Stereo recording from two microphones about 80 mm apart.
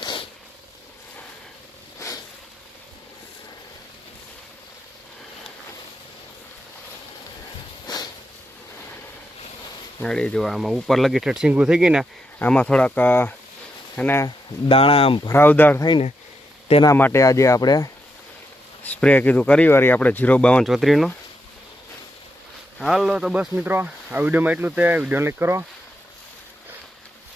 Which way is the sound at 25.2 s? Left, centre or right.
Right.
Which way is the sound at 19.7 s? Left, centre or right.
Left.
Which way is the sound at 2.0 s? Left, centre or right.
Left.